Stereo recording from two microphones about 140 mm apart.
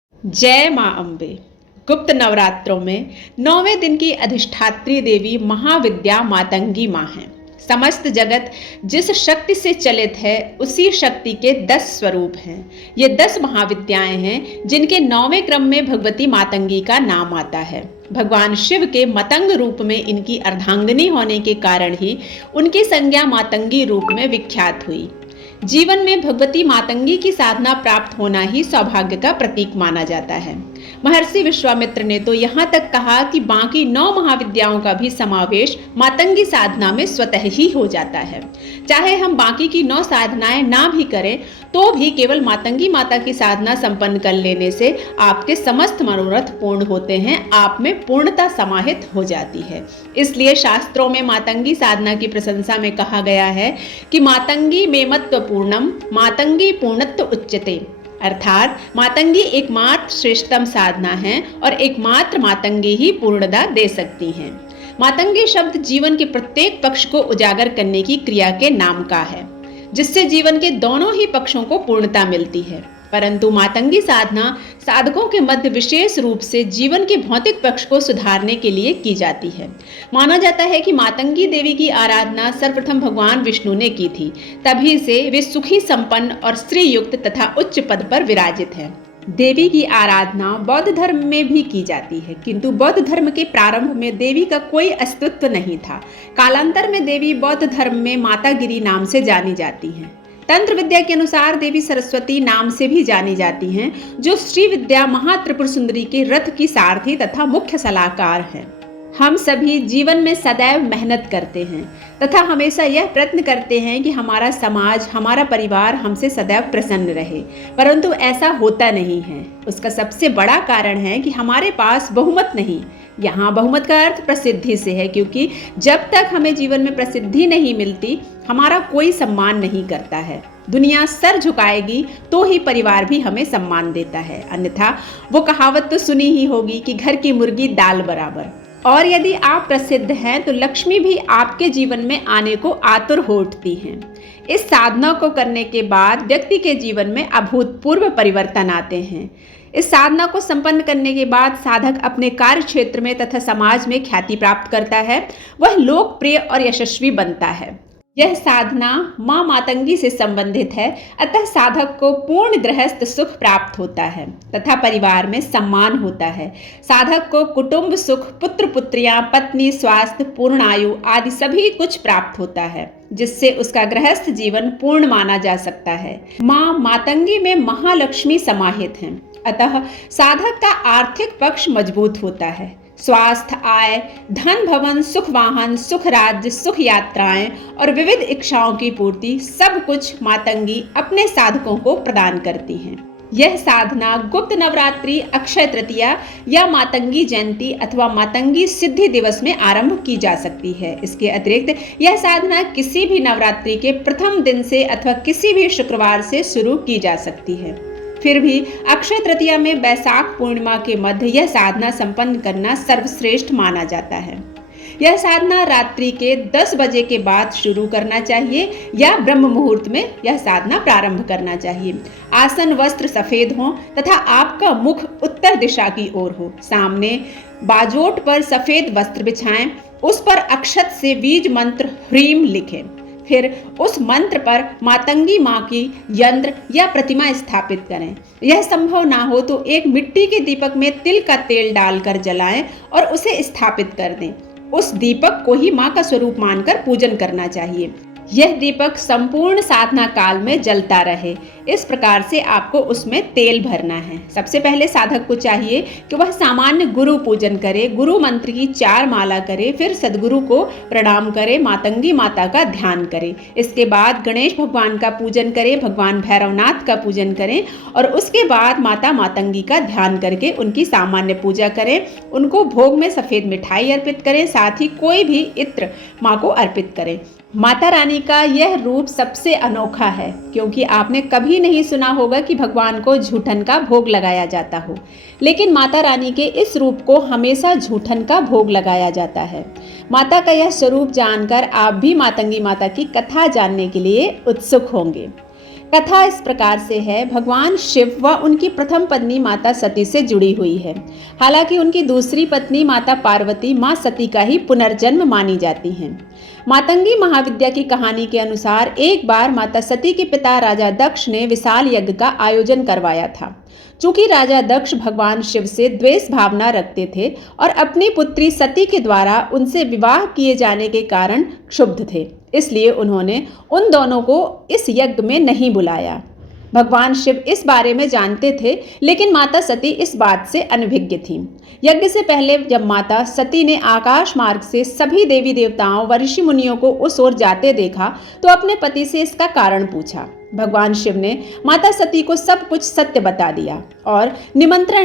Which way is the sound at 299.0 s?
35° left (ahead or behind).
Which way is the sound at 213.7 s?
50° left (ahead or behind).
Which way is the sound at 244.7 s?
90° left.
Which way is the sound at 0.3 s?
40° left (ahead or behind).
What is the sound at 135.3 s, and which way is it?
A woman's voice, 70° left (ahead or behind).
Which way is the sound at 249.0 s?
70° left (ahead or behind).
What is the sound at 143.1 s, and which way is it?
A woman's voice, 70° left (ahead or behind).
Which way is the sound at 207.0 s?
90° left.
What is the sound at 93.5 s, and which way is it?
A woman's voice, 60° left (ahead or behind).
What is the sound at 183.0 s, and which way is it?
A woman's voice, 60° left (ahead or behind).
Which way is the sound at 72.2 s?
35° left (ahead or behind).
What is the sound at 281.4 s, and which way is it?
A woman's voice, 70° left (ahead or behind).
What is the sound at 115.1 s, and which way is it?
A woman's voice, 75° left (ahead or behind).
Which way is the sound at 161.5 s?
55° left (ahead or behind).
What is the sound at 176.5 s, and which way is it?
A woman's voice, 75° left (ahead or behind).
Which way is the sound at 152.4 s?
65° left (ahead or behind).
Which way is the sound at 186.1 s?
65° left (ahead or behind).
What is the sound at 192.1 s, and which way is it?
A woman's voice, 90° left.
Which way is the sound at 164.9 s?
65° left (ahead or behind).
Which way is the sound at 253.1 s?
90° left.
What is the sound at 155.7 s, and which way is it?
A woman's voice, 70° left (ahead or behind).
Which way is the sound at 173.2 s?
90° left.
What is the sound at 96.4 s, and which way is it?
A woman's voice, 80° left.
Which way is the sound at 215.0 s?
75° left (ahead or behind).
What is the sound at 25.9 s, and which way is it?
A woman's voice, 30° left (ahead or behind).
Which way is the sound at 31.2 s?
35° left (ahead or behind).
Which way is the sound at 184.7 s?
85° left.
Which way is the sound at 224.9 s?
90° left.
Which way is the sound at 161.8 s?
70° left (ahead or behind).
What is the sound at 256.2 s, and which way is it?
A woman's voice, 70° left (ahead or behind).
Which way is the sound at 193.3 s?
75° left (ahead or behind).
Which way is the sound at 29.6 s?
35° left (ahead or behind).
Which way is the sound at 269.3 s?
90° left.